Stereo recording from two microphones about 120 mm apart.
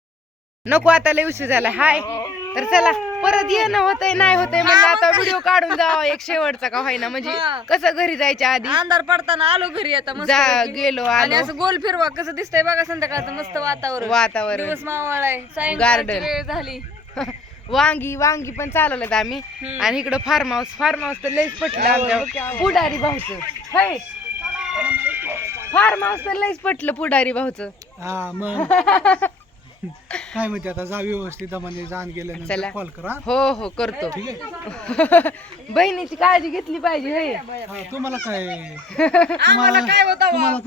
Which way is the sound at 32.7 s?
15° right (ahead or behind).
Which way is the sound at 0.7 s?
15° right (ahead or behind).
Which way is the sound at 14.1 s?
5° left (ahead or behind).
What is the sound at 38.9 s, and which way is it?
Speech, 10° left (ahead or behind).